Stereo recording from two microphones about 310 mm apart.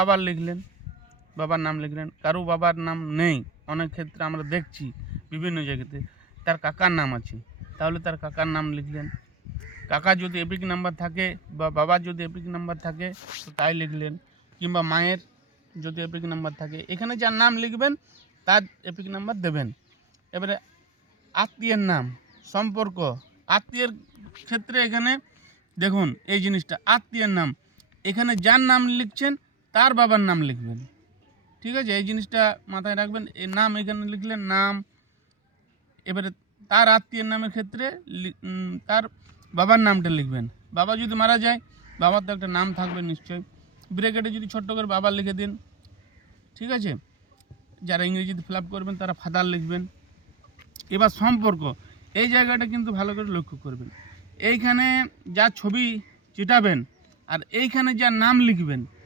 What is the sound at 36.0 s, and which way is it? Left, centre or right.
A man's voice, centre.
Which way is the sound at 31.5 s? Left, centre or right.
Centre.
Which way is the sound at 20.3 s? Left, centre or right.
Centre.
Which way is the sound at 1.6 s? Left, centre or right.
Centre.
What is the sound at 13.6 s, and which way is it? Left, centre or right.
Speech, centre.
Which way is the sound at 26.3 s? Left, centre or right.
Centre.